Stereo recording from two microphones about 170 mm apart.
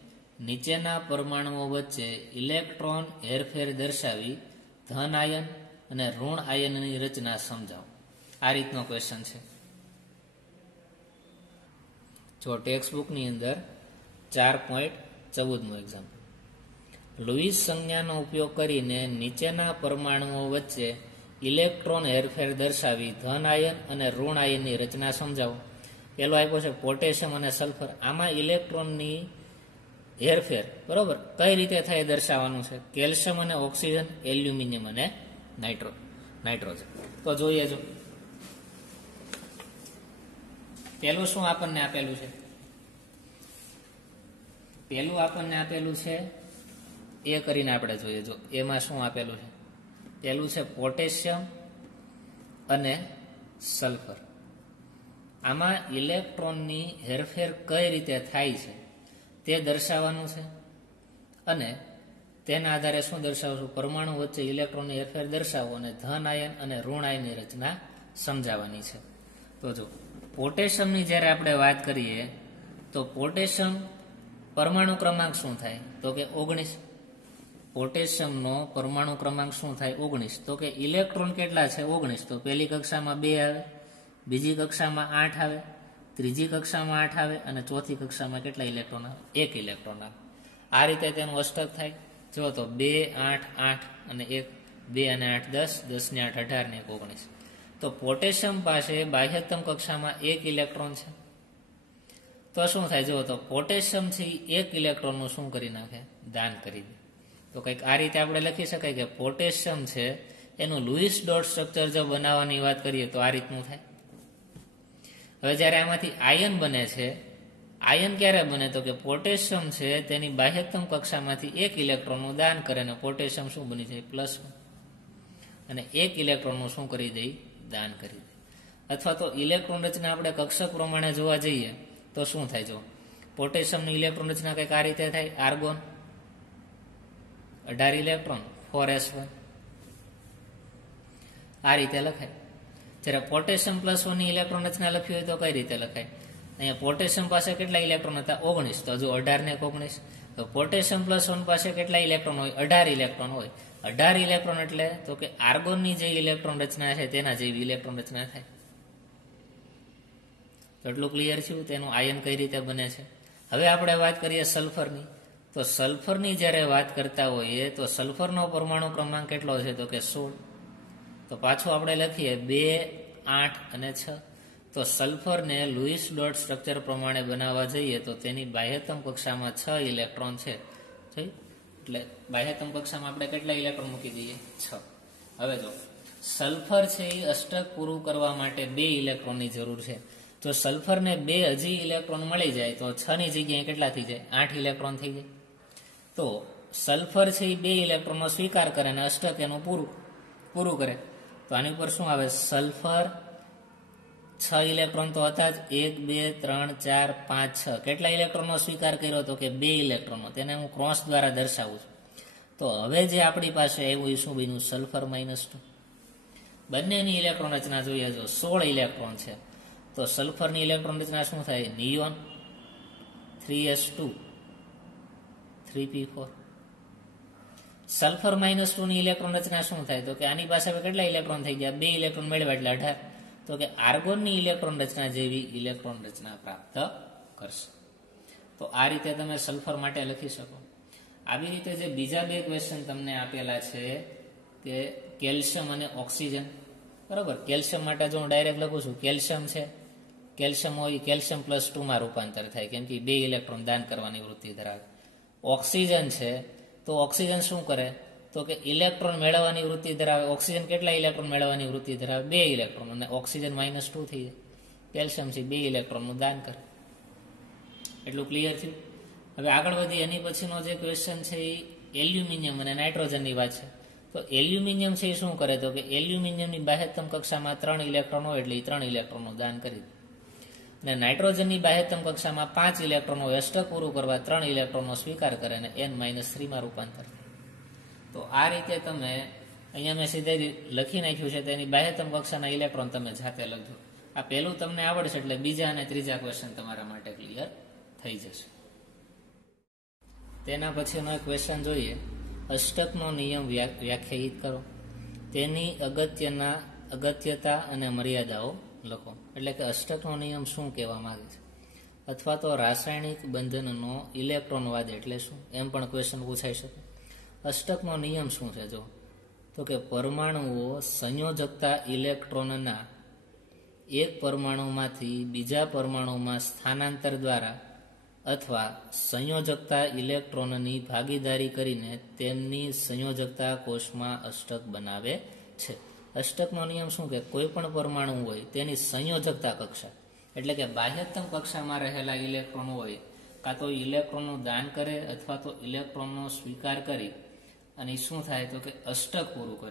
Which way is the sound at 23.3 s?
40° left (ahead or behind).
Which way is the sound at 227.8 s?
45° left (ahead or behind).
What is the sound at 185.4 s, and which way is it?
A man's voice, 25° left (ahead or behind).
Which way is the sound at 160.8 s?
55° left (ahead or behind).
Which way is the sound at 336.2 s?
45° left (ahead or behind).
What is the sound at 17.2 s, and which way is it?
Speech, 45° left (ahead or behind).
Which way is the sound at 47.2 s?
55° left (ahead or behind).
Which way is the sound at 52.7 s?
55° left (ahead or behind).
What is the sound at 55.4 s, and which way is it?
A man's voice, 55° left (ahead or behind).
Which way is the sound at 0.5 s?
40° left (ahead or behind).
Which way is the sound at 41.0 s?
35° left (ahead or behind).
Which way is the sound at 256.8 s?
45° left (ahead or behind).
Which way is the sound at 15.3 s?
40° left (ahead or behind).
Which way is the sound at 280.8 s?
45° left (ahead or behind).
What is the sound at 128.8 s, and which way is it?
Speech, 50° left (ahead or behind).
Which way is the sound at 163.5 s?
55° left (ahead or behind).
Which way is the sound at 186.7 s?
35° left (ahead or behind).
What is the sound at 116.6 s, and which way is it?
A man's voice, 55° left (ahead or behind).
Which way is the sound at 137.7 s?
55° left (ahead or behind).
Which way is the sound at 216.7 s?
40° left (ahead or behind).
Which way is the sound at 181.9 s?
40° left (ahead or behind).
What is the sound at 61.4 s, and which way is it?
A man's voice, 55° left (ahead or behind).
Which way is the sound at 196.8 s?
45° left (ahead or behind).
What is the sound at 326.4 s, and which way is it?
A man's voice, 45° left (ahead or behind).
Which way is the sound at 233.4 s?
45° left (ahead or behind).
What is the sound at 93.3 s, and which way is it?
A man's voice, 55° left (ahead or behind).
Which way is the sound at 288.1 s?
35° left (ahead or behind).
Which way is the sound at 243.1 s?
50° left (ahead or behind).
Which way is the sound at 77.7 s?
65° left (ahead or behind).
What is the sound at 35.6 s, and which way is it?
A man's voice, 35° left (ahead or behind).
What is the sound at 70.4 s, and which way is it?
A man's voice, 65° left (ahead or behind).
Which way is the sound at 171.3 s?
55° left (ahead or behind).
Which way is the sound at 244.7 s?
40° left (ahead or behind).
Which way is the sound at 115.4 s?
50° left (ahead or behind).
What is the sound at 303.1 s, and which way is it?
Speech, 40° left (ahead or behind).